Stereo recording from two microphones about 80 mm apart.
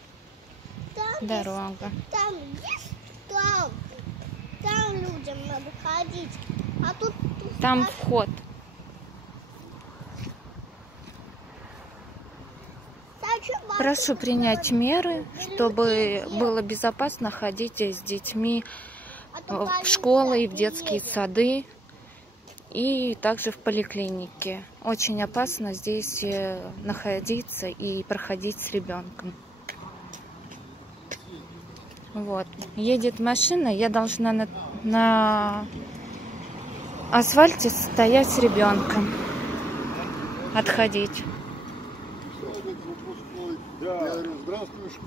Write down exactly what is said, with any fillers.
там дорога. Есть, там есть там, там людям надо ходить, а тут, тут там так... вход. Прошу принять меры, чтобы было безопасно ходить с детьми в школы и в детские сады, и также в поликлинике. Очень опасно здесь находиться и проходить с ребенком. Вот. Едет машина, я должна на, на асфальте стоять с ребенком, отходить.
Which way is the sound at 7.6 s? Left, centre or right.
Left.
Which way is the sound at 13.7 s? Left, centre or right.
Left.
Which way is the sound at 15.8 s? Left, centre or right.
Centre.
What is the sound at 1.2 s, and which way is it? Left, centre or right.
Speech, left.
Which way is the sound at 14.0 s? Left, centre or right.
Left.